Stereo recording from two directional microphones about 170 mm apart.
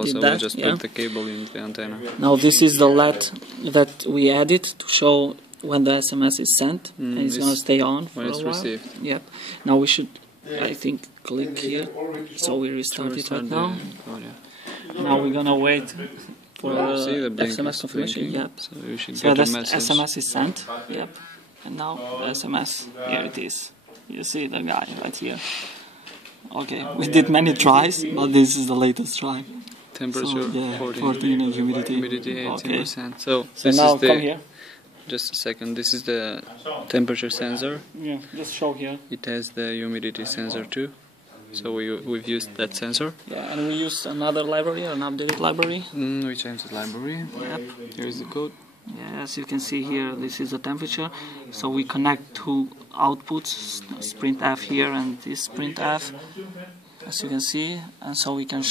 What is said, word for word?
Did so that, we just yeah. put the cable in the antenna. Now this is the L E D that we added to show when the S M S is sent, mm, and it's going to stay on for when it's a while. Received. Yep. Now we should, I think, click here. So we restart it right now. Oh, yeah. Now we're going to wait for uh, See the S M S confirmation. Yep. So you should so get the S M S is sent. Yep. And now the S M S, here it is. You see the guy right here. Okay, we did many tries, but this is the latest try. Temperature so, yeah, fourteen, fourteen and humidity. Humidity eighteen percent. Okay. So, so this now is the, come here. Just a second. This is the temperature sensor. Yeah, just show here. It has the humidity sensor too. So we we've used that sensor. Yeah, and we used another library, an updated library. Mm, we changed the library. Yep. Here is the code. Yeah, as you can see here, this is the temperature. So we connect two outputs, sprintf here and this sprintf, as you can see, and so we can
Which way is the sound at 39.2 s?
15° right (ahead or behind).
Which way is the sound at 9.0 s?
35° right (ahead or behind).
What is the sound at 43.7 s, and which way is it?
Speech, 25° right (ahead or behind).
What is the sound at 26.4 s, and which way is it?
Speech, 35° right (ahead or behind).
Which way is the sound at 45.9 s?
5° left (ahead or behind).